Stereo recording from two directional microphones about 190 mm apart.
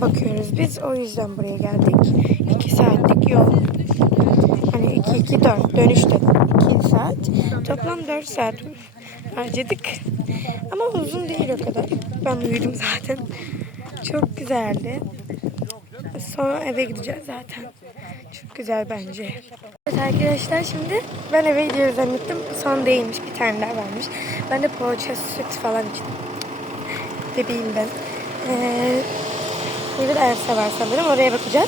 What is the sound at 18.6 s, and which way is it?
Speech, 15° right (ahead or behind).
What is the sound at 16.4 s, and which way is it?
Speech, 5° right (ahead or behind).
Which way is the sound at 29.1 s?
40° right (ahead or behind).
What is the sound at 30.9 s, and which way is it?
Speech, 15° right (ahead or behind).